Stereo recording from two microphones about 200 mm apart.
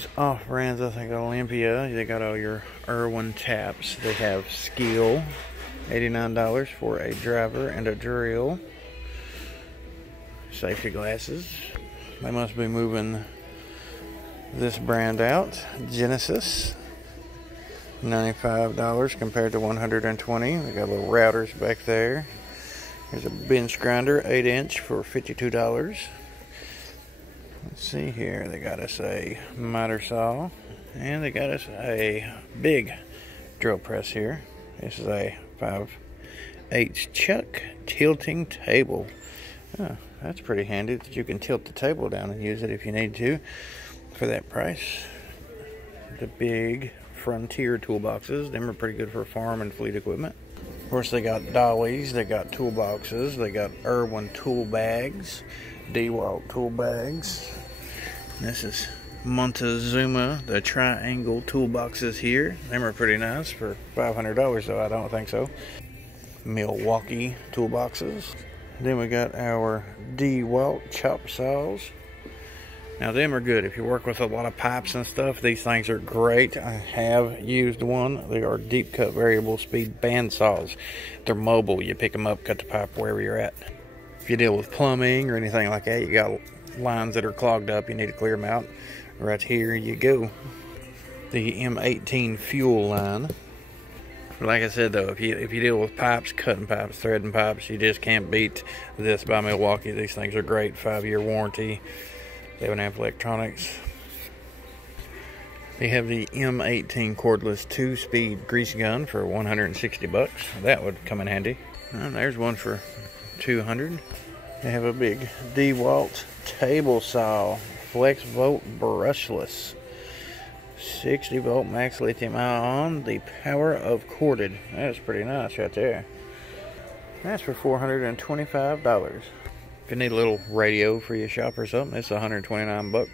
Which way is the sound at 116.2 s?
Centre (ahead or behind).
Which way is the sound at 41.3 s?
15° right (ahead or behind).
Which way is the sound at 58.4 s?
5° left (ahead or behind).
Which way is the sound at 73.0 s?
Centre (ahead or behind).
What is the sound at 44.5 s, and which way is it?
Speech, 5° left (ahead or behind).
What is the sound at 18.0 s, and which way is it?
Speech, 20° right (ahead or behind).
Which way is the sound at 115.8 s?
10° left (ahead or behind).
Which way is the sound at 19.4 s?
10° right (ahead or behind).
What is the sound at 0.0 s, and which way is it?
Speech, 10° right (ahead or behind).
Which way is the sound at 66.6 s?
Centre (ahead or behind).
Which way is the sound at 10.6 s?
10° left (ahead or behind).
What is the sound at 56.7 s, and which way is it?
Speech, 15° right (ahead or behind).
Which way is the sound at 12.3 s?
10° right (ahead or behind).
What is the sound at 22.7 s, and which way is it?
Speech, 10° right (ahead or behind).